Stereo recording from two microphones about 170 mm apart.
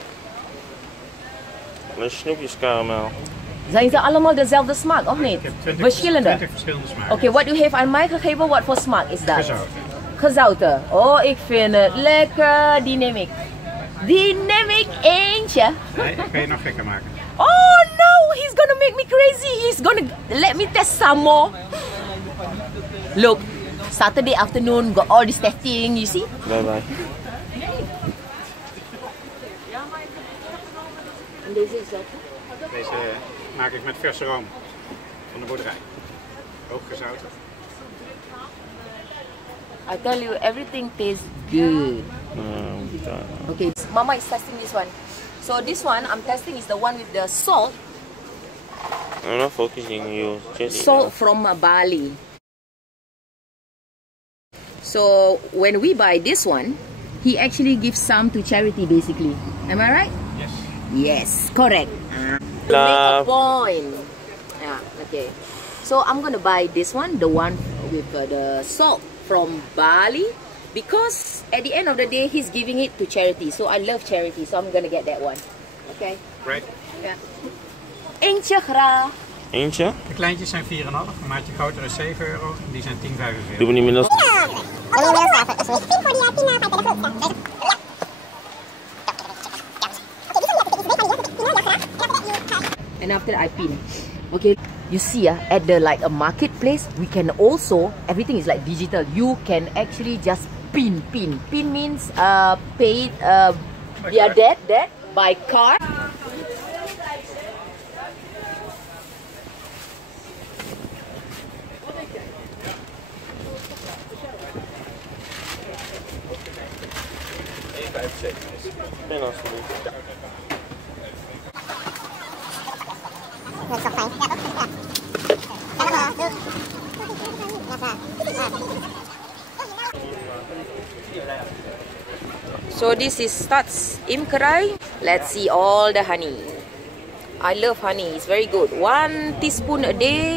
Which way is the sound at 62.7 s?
5° left (ahead or behind).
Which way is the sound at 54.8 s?
60° left (ahead or behind).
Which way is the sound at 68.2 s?
45° left (ahead or behind).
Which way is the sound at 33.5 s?
50° left (ahead or behind).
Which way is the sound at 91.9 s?
20° left (ahead or behind).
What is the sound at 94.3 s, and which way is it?
Speech, 55° left (ahead or behind).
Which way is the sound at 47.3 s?
30° left (ahead or behind).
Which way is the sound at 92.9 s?
55° left (ahead or behind).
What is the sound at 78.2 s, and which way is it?
A woman's voice, 55° left (ahead or behind).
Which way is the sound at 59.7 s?
65° left (ahead or behind).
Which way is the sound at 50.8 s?
65° left (ahead or behind).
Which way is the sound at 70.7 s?
65° left (ahead or behind).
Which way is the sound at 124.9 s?
Centre (ahead or behind).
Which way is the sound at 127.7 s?
20° left (ahead or behind).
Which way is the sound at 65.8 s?
20° left (ahead or behind).